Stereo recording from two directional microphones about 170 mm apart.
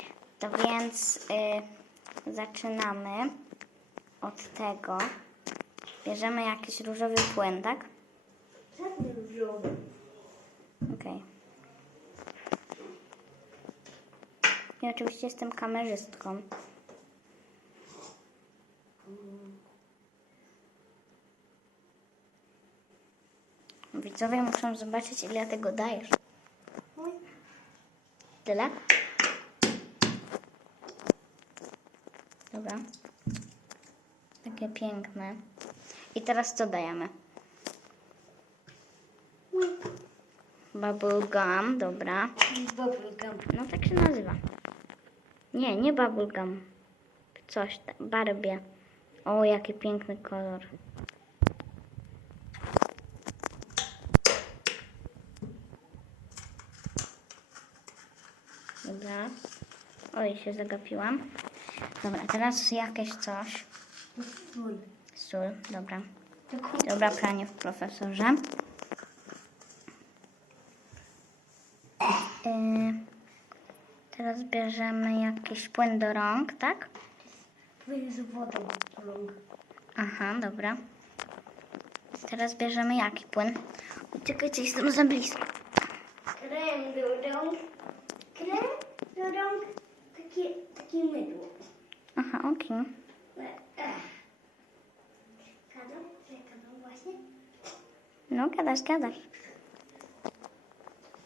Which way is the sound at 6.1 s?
10° right (ahead or behind).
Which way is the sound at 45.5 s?
10° left (ahead or behind).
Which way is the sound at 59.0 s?
30° left (ahead or behind).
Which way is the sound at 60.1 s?
25° left (ahead or behind).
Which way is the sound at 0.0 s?
10° right (ahead or behind).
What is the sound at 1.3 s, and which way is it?
Speech, 10° right (ahead or behind).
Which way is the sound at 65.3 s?
5° right (ahead or behind).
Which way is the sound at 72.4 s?
15° right (ahead or behind).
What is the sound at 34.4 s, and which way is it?
Speech, centre (ahead or behind).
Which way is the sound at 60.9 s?
15° left (ahead or behind).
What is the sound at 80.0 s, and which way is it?
Speech, 5° right (ahead or behind).